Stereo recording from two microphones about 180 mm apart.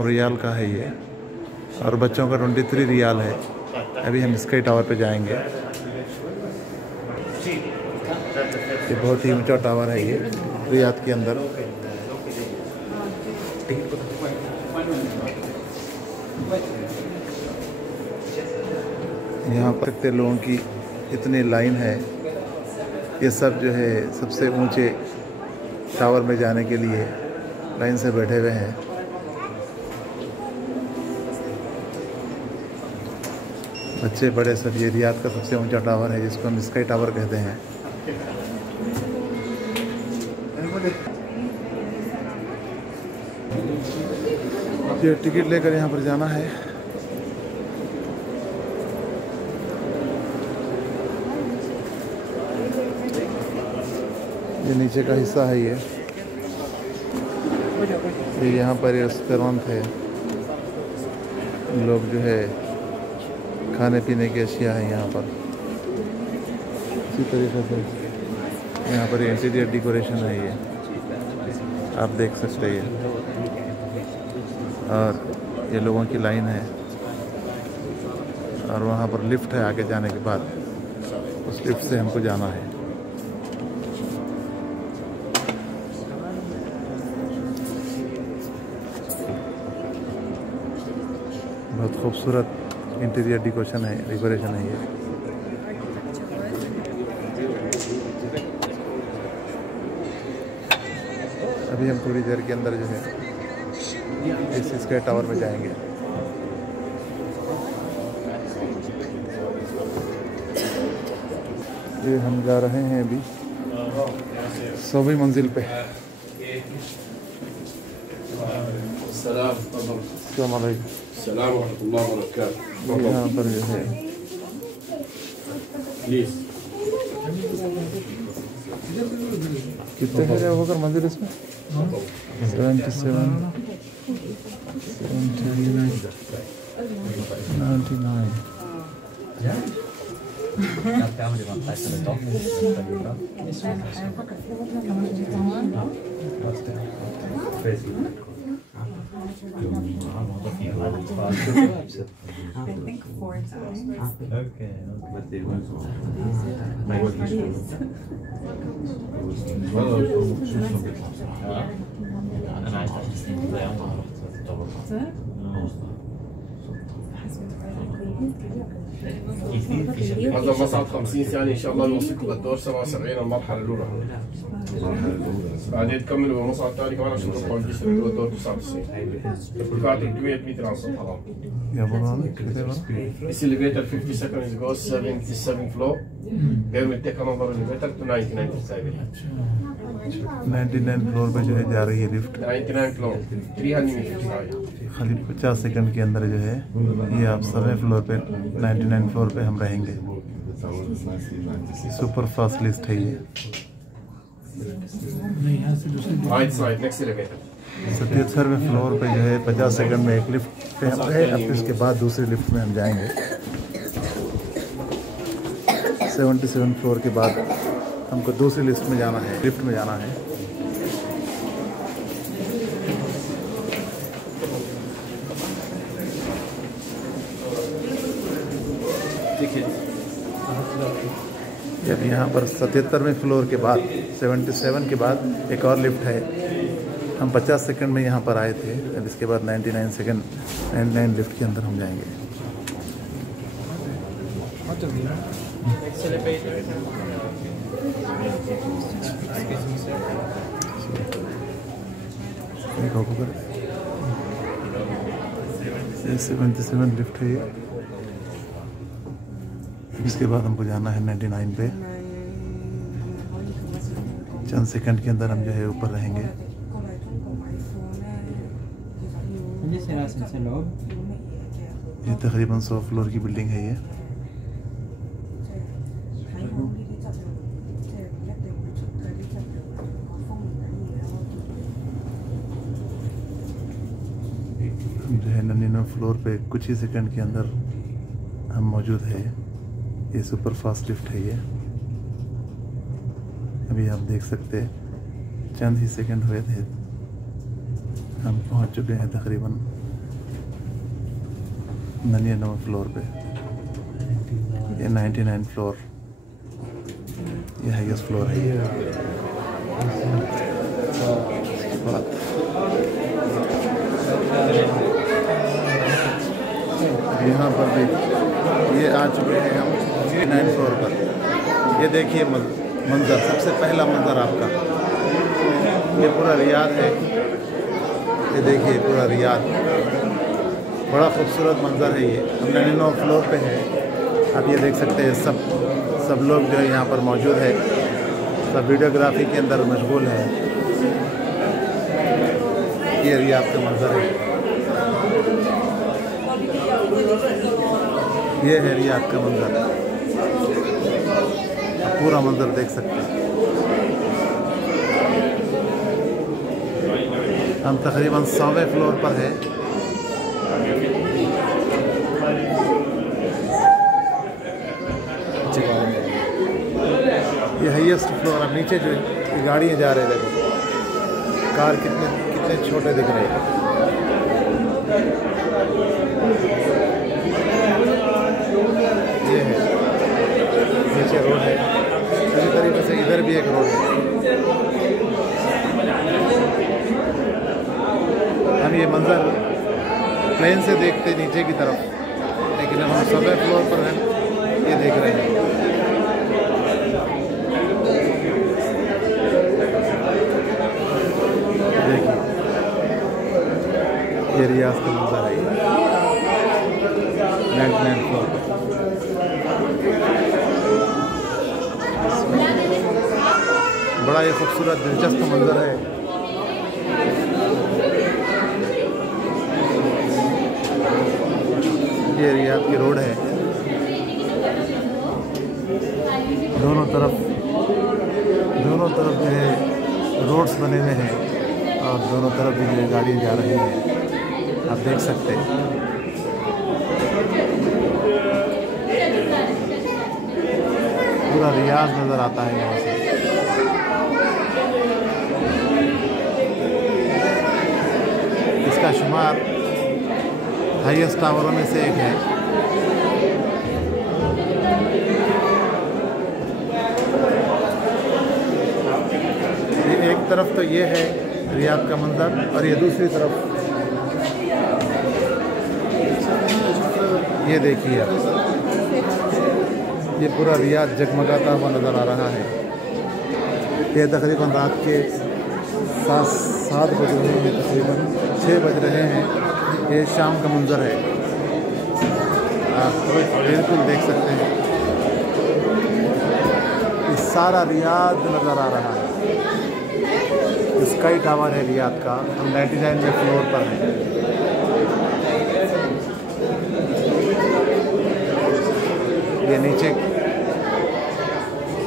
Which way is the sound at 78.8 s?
Centre (ahead or behind).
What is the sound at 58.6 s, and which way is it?
Speech, centre (ahead or behind).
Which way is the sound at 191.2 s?
10° left (ahead or behind).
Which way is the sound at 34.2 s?
20° right (ahead or behind).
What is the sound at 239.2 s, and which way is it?
Speech, 10° left (ahead or behind).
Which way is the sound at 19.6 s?
10° right (ahead or behind).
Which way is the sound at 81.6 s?
10° left (ahead or behind).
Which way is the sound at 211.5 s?
15° left (ahead or behind).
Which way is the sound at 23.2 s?
20° right (ahead or behind).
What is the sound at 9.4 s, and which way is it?
Speech, 15° right (ahead or behind).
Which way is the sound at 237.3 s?
10° left (ahead or behind).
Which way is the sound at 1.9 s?
15° right (ahead or behind).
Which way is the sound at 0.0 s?
10° right (ahead or behind).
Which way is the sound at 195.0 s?
10° left (ahead or behind).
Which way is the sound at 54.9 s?
20° right (ahead or behind).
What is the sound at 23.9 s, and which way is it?
Speech, 20° right (ahead or behind).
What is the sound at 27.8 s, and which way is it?
Speech, 20° right (ahead or behind).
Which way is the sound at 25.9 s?
15° right (ahead or behind).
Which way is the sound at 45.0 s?
Centre (ahead or behind).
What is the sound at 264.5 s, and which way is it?
Speech, 5° left (ahead or behind).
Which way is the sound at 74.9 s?
5° right (ahead or behind).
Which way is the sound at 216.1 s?
25° left (ahead or behind).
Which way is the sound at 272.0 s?
5° left (ahead or behind).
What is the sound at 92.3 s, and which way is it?
A man's voice, 10° left (ahead or behind).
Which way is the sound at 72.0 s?
10° left (ahead or behind).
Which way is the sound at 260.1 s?
5° left (ahead or behind).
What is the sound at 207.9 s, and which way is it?
A man's voice, 10° left (ahead or behind).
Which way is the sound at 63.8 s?
Centre (ahead or behind).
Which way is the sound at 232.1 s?
10° left (ahead or behind).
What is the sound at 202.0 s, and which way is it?
Speech, 10° left (ahead or behind).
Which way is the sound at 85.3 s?
35° right (ahead or behind).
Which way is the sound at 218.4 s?
10° left (ahead or behind).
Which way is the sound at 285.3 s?
5° left (ahead or behind).